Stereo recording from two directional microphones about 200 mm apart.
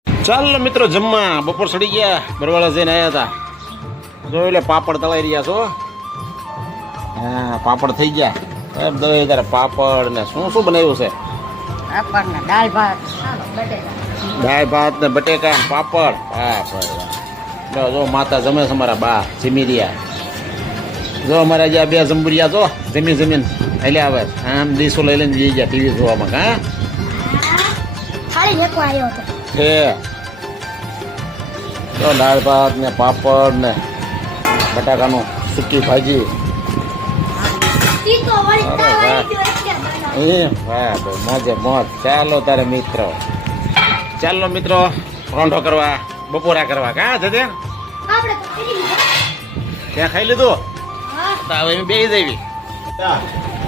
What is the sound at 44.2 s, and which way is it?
Speech, 10° right (ahead or behind).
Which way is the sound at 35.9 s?
15° right (ahead or behind).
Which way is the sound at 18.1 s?
5° right (ahead or behind).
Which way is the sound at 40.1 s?
15° right (ahead or behind).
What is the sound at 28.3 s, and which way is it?
Music, 15° right (ahead or behind).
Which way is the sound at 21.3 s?
10° right (ahead or behind).